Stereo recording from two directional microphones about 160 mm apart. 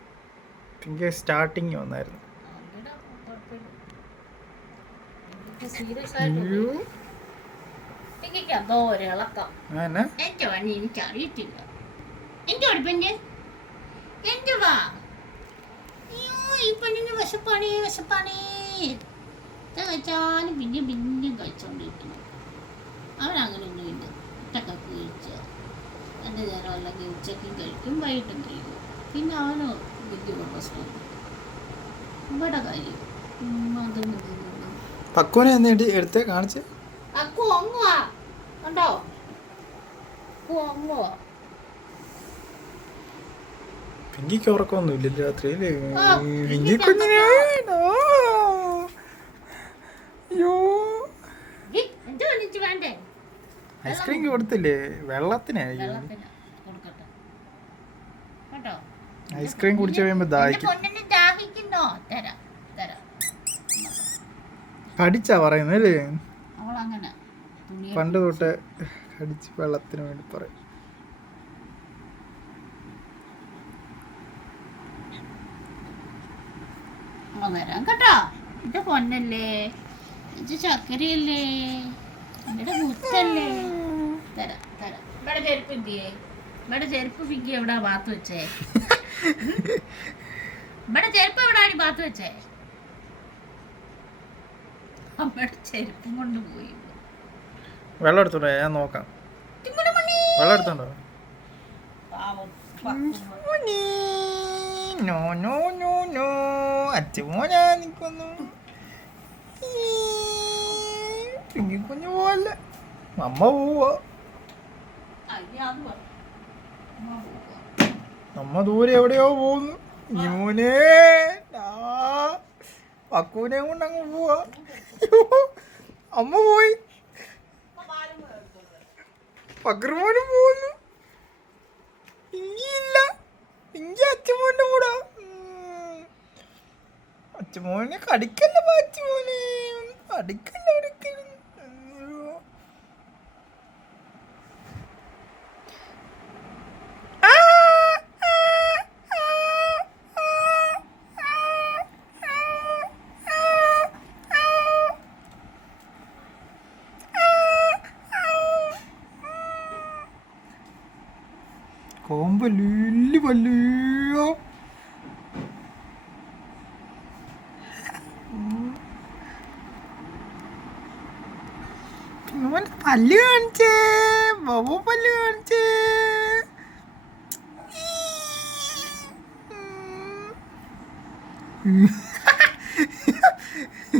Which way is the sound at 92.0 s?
65° left (ahead or behind).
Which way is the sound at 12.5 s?
35° left (ahead or behind).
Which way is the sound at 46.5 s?
20° left (ahead or behind).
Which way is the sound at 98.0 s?
Centre (ahead or behind).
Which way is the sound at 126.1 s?
15° right (ahead or behind).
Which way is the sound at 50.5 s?
Centre (ahead or behind).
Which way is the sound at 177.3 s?
Centre (ahead or behind).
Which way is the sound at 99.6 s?
55° left (ahead or behind).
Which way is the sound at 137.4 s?
Centre (ahead or behind).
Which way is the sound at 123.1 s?
15° right (ahead or behind).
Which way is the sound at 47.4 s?
Centre (ahead or behind).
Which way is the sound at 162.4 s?
10° left (ahead or behind).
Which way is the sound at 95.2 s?
70° left (ahead or behind).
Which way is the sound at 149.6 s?
5° right (ahead or behind).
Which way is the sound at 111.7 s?
15° right (ahead or behind).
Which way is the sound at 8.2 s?
90° left.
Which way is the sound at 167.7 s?
10° right (ahead or behind).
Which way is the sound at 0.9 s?
Centre (ahead or behind).